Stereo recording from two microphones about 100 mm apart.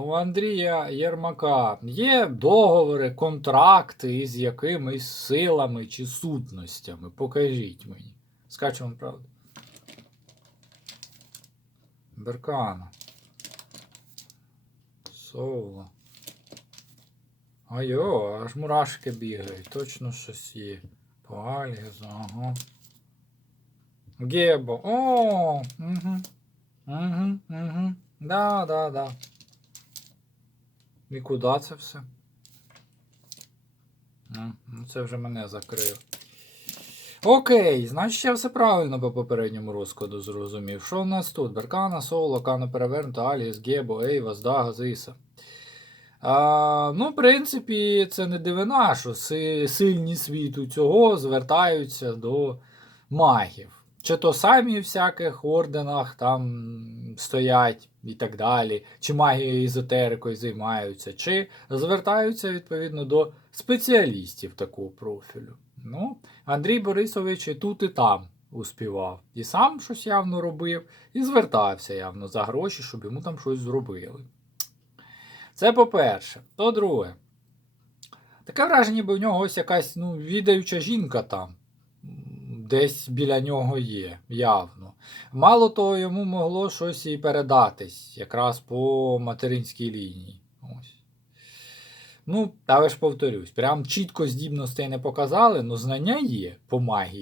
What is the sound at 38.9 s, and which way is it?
Speech, 60° right (ahead or behind).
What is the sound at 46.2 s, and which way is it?
Speech, 40° right (ahead or behind).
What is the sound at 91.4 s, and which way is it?
Speech, 50° right (ahead or behind).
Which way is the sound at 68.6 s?
35° right (ahead or behind).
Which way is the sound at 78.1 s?
50° right (ahead or behind).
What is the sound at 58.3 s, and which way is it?
Speech, 45° right (ahead or behind).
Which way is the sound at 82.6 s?
50° right (ahead or behind).